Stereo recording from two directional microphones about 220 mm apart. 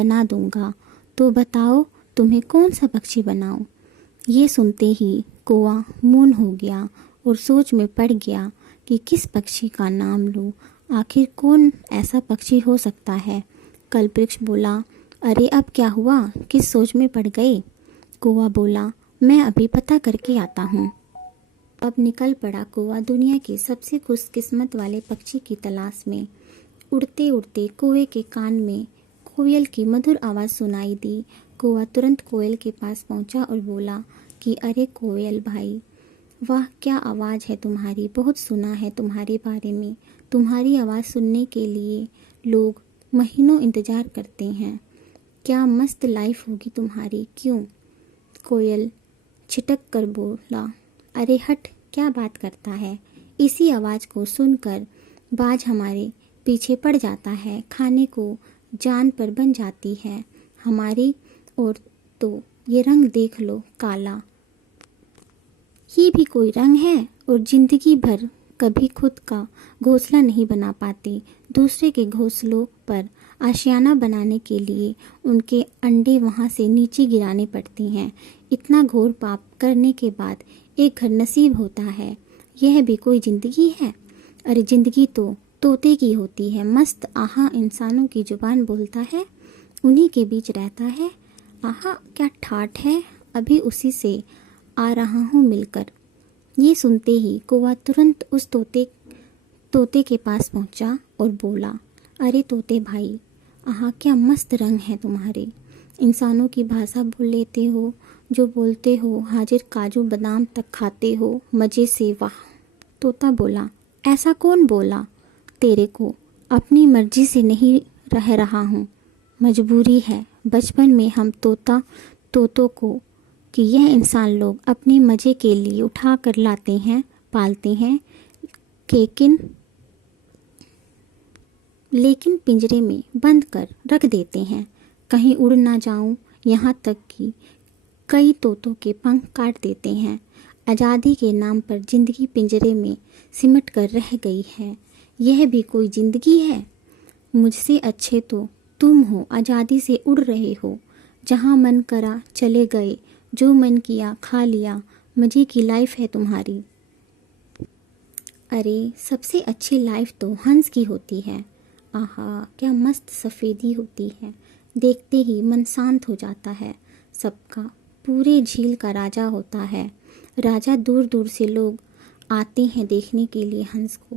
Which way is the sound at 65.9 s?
45° right (ahead or behind).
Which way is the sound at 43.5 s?
45° right (ahead or behind).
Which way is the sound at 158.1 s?
45° right (ahead or behind).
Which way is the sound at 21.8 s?
40° right (ahead or behind).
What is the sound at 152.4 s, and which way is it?
Speech, 50° right (ahead or behind).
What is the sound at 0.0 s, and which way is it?
Speech, 50° right (ahead or behind).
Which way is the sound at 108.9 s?
45° right (ahead or behind).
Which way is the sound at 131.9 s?
45° right (ahead or behind).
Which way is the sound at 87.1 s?
45° right (ahead or behind).